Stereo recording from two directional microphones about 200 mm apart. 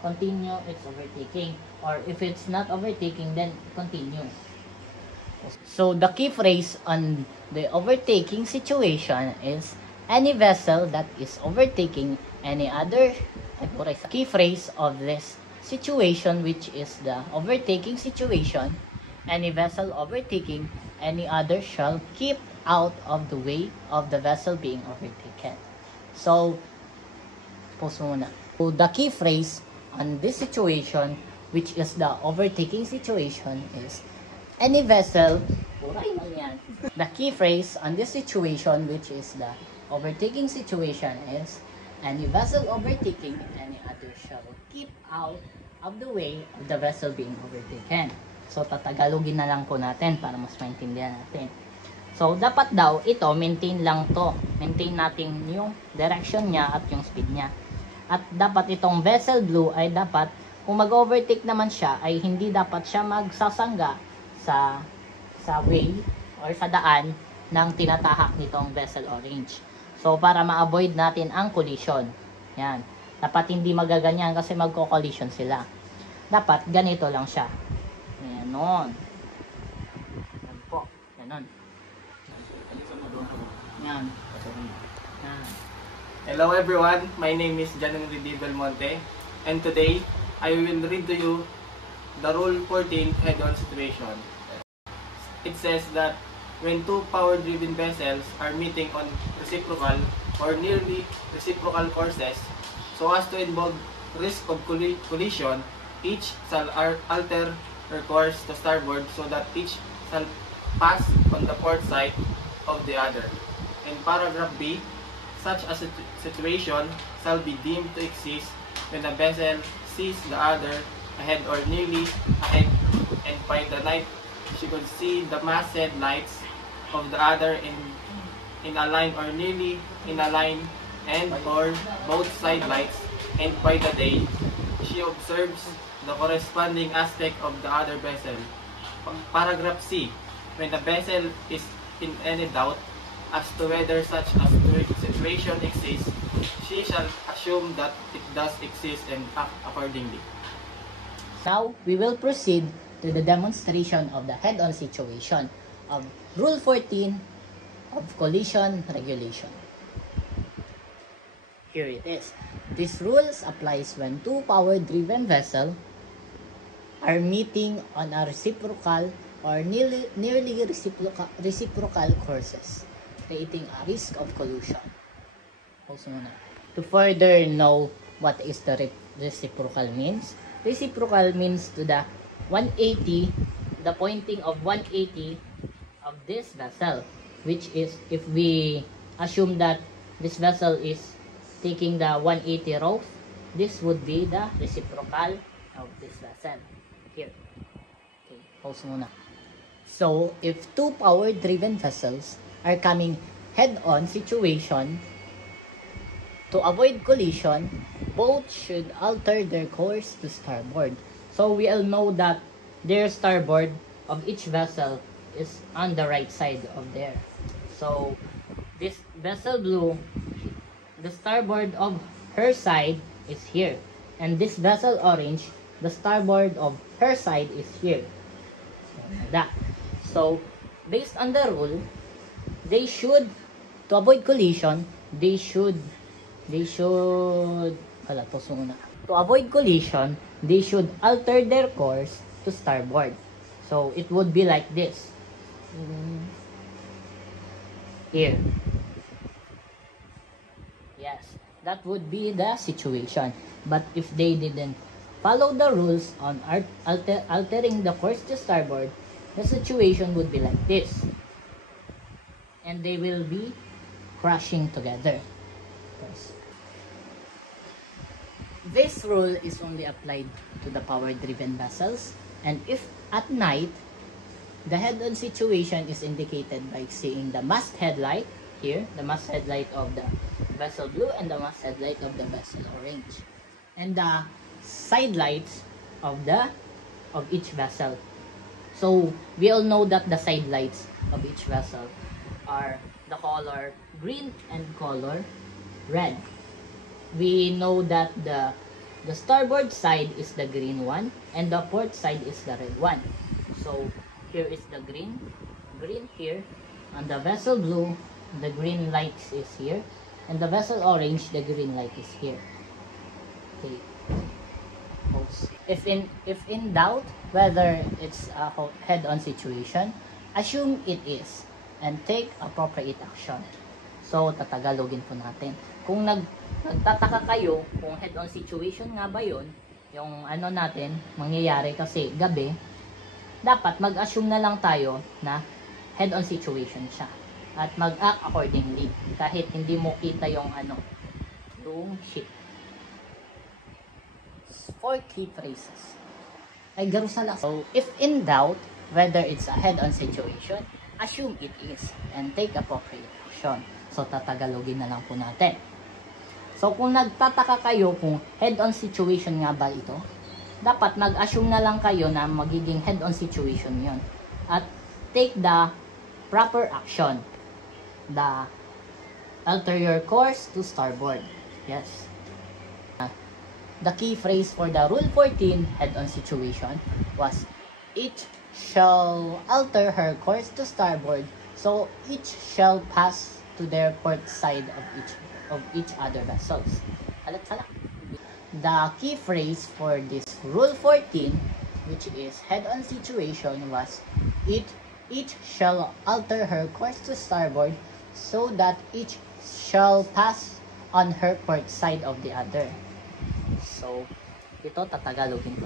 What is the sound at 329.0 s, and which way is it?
A woman's voice, 15° right (ahead or behind).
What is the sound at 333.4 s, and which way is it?
A woman's voice, 10° right (ahead or behind).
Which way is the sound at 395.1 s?
15° right (ahead or behind).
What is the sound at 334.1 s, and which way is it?
A woman's voice, 15° right (ahead or behind).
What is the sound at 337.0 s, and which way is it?
A woman's voice, 15° right (ahead or behind).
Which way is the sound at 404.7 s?
20° right (ahead or behind).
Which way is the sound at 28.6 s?
20° right (ahead or behind).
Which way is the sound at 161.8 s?
10° right (ahead or behind).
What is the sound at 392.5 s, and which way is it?
A woman's voice, 10° right (ahead or behind).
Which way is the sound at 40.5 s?
15° right (ahead or behind).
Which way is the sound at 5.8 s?
5° right (ahead or behind).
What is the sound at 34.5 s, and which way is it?
A woman's voice, 15° right (ahead or behind).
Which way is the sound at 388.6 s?
15° right (ahead or behind).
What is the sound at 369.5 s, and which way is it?
Speech, 15° right (ahead or behind).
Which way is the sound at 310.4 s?
25° right (ahead or behind).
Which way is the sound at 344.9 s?
15° right (ahead or behind).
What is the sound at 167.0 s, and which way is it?
Speech, 10° right (ahead or behind).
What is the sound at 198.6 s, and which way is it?
Speech, 15° right (ahead or behind).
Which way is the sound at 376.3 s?
20° right (ahead or behind).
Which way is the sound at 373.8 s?
15° right (ahead or behind).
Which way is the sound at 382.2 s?
15° right (ahead or behind).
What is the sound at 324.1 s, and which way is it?
A woman's voice, 15° right (ahead or behind).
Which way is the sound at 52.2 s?
10° right (ahead or behind).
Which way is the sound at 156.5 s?
15° right (ahead or behind).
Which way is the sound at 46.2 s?
15° right (ahead or behind).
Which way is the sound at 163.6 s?
15° right (ahead or behind).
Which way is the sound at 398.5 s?
15° right (ahead or behind).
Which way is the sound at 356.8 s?
10° right (ahead or behind).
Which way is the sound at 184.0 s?
Centre (ahead or behind).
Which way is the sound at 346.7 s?
15° right (ahead or behind).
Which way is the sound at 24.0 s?
Centre (ahead or behind).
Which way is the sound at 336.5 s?
35° right (ahead or behind).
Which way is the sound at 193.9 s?
25° right (ahead or behind).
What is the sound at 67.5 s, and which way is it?
A woman's voice, 15° right (ahead or behind).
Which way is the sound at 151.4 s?
20° right (ahead or behind).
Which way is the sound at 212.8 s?
Centre (ahead or behind).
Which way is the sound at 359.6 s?
15° right (ahead or behind).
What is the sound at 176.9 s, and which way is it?
Speech, 15° right (ahead or behind).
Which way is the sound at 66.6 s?
Centre (ahead or behind).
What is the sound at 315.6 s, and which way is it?
A woman's voice, 15° right (ahead or behind).